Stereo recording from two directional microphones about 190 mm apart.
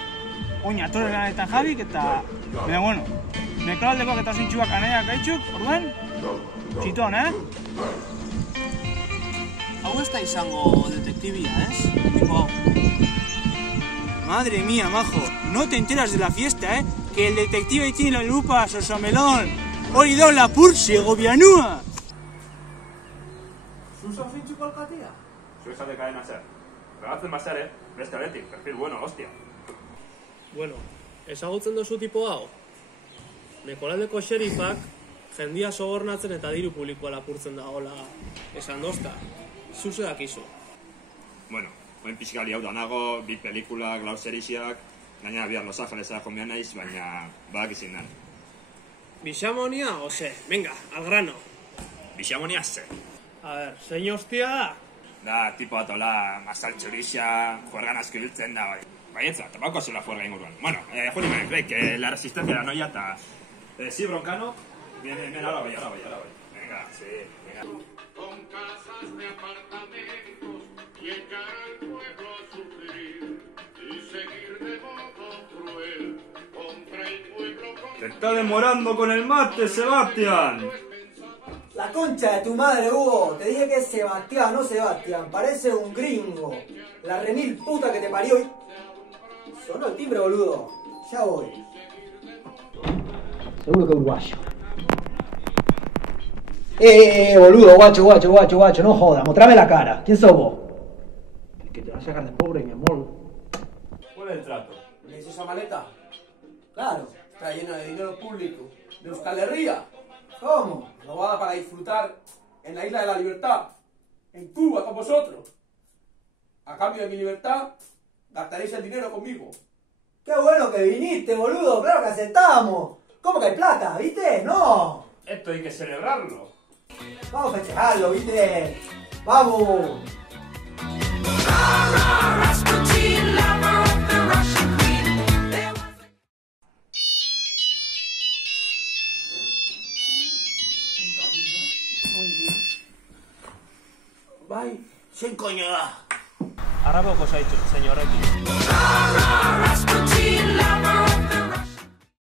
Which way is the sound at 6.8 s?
10° left (ahead or behind).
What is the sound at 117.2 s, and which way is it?
A man's voice, 20° left (ahead or behind).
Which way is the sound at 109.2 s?
20° left (ahead or behind).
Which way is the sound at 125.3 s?
Centre (ahead or behind).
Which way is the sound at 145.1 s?
20° left (ahead or behind).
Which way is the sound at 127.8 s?
15° right (ahead or behind).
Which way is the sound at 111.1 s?
Centre (ahead or behind).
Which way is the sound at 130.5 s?
Centre (ahead or behind).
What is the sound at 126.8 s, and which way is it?
Music, centre (ahead or behind).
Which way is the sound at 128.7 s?
Centre (ahead or behind).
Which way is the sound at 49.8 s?
Centre (ahead or behind).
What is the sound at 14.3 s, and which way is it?
Speech, centre (ahead or behind).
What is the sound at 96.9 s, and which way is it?
A man's voice, 30° left (ahead or behind).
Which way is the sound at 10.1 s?
5° left (ahead or behind).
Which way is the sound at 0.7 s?
10° left (ahead or behind).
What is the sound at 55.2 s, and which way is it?
Speech, 15° left (ahead or behind).